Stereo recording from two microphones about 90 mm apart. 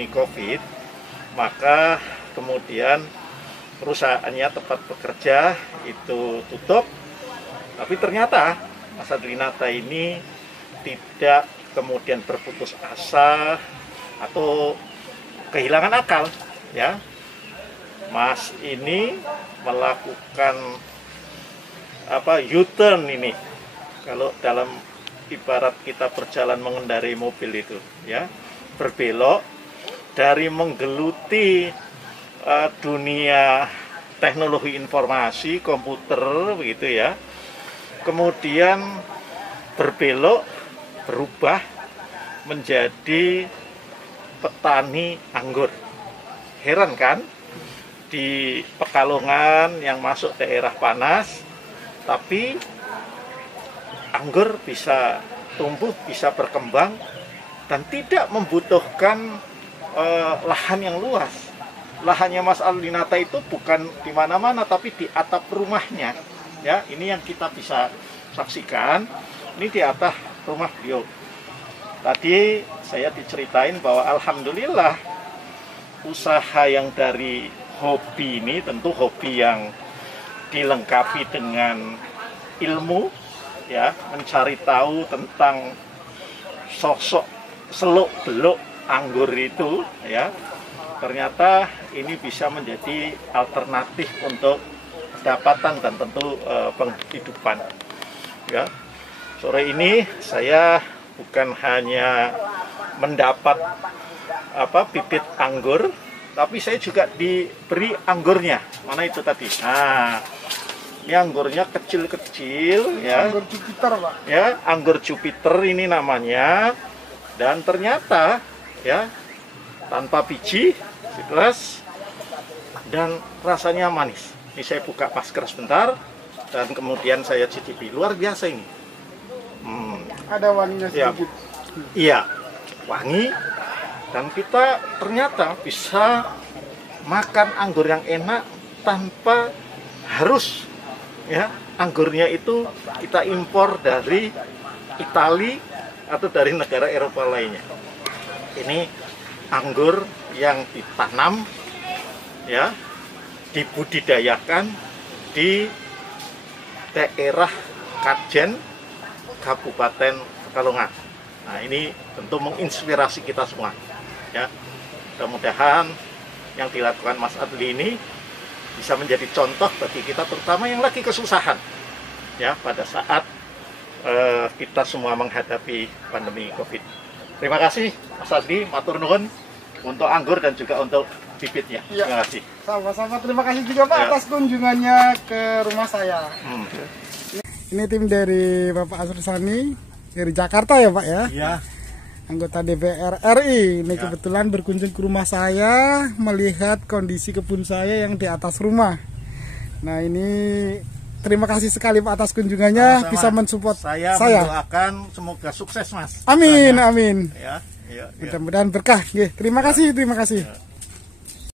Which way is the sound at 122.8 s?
5° left (ahead or behind).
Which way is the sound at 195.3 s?
50° left (ahead or behind).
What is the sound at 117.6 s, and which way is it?
Speech, 5° left (ahead or behind).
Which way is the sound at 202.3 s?
25° left (ahead or behind).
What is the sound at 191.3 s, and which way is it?
Speech, 25° left (ahead or behind).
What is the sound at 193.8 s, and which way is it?
Speech, 20° left (ahead or behind).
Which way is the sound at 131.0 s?
5° right (ahead or behind).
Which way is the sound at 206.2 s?
45° left (ahead or behind).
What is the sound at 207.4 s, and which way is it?
Speech, 5° left (ahead or behind).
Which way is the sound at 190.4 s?
45° left (ahead or behind).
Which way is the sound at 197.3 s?
85° left.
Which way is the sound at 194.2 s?
65° left (ahead or behind).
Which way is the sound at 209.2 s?
25° left (ahead or behind).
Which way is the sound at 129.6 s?
Centre (ahead or behind).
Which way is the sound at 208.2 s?
30° left (ahead or behind).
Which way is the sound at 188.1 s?
35° left (ahead or behind).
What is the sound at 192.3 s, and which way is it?
Speech, 40° left (ahead or behind).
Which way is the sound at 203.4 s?
45° left (ahead or behind).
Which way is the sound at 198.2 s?
40° left (ahead or behind).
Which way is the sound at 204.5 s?
5° left (ahead or behind).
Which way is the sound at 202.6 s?
35° left (ahead or behind).